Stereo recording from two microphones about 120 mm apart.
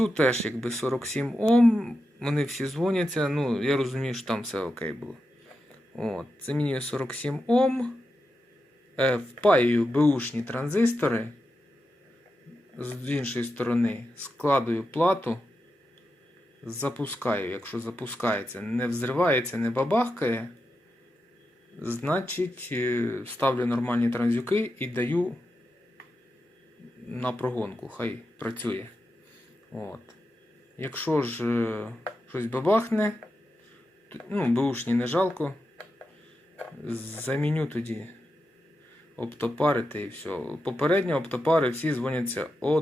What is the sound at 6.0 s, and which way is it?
Speech, 5° left (ahead or behind).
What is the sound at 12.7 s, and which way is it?
Speech, 10° left (ahead or behind).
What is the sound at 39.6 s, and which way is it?
Speech, 15° left (ahead or behind).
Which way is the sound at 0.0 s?
5° left (ahead or behind).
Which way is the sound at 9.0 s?
10° left (ahead or behind).